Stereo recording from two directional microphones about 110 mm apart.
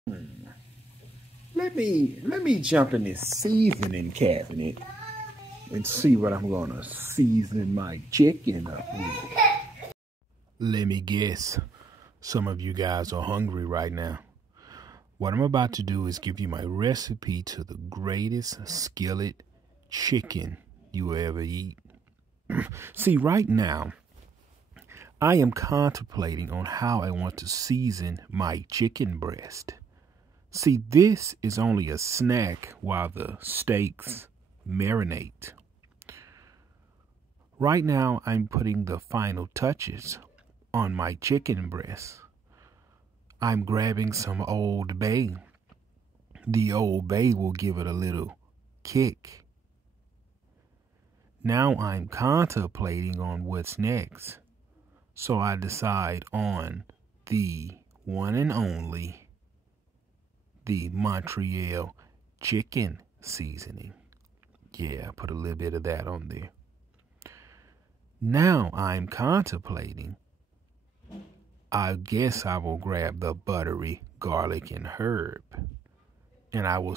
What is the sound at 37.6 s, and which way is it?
Speech, 30° right (ahead or behind).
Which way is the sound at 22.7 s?
20° right (ahead or behind).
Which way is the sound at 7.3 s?
35° right (ahead or behind).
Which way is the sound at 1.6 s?
10° right (ahead or behind).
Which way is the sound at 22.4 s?
15° right (ahead or behind).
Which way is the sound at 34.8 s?
25° right (ahead or behind).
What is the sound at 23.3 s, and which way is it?
Speech, 30° right (ahead or behind).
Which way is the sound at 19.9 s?
35° right (ahead or behind).